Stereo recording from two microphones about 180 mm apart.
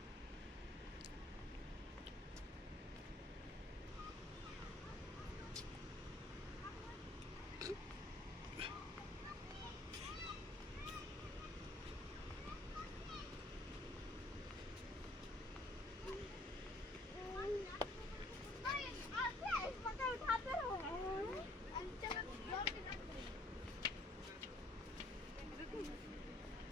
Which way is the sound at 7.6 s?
20° right (ahead or behind).